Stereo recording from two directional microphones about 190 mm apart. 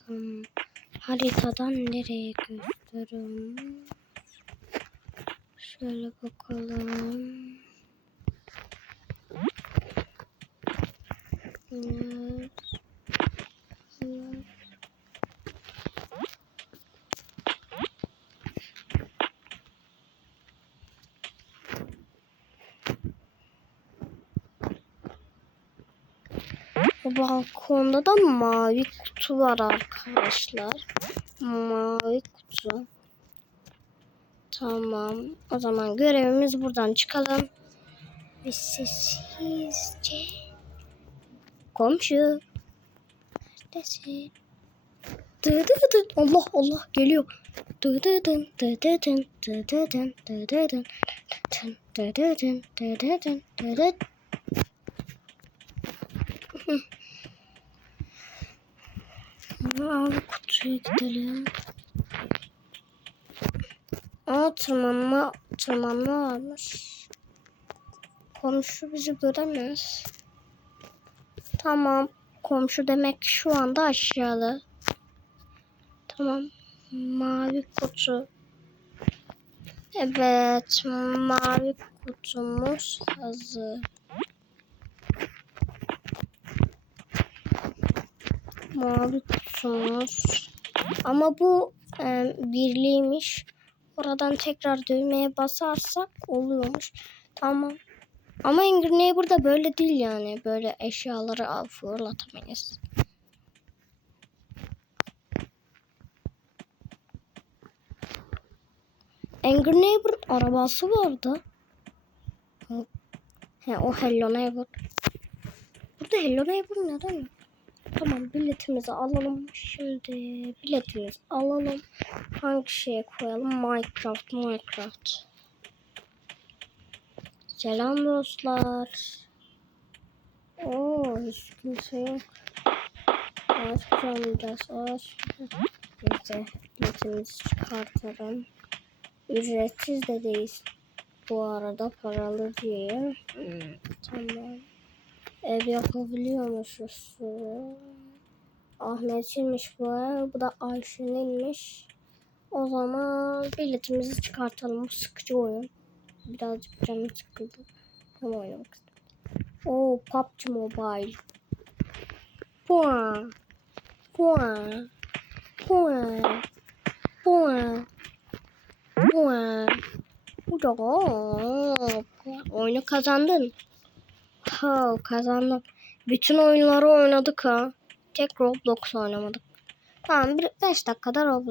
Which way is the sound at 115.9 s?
5° left (ahead or behind).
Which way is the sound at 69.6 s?
5° left (ahead or behind).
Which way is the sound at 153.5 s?
Centre (ahead or behind).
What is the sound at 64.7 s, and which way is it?
Speech, 5° right (ahead or behind).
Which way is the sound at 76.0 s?
5° left (ahead or behind).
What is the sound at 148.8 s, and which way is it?
Speech, 15° left (ahead or behind).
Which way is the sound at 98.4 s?
Centre (ahead or behind).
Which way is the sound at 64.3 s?
15° left (ahead or behind).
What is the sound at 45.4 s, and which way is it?
Speech, 10° left (ahead or behind).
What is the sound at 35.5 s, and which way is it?
A woman's voice, 20° left (ahead or behind).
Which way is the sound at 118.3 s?
15° left (ahead or behind).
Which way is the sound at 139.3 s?
10° left (ahead or behind).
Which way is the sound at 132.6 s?
5° left (ahead or behind).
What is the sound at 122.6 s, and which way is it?
Speech, 15° left (ahead or behind).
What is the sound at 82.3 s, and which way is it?
Speech, 25° left (ahead or behind).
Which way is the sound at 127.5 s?
10° left (ahead or behind).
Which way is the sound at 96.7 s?
10° left (ahead or behind).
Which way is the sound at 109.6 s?
25° left (ahead or behind).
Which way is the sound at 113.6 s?
10° left (ahead or behind).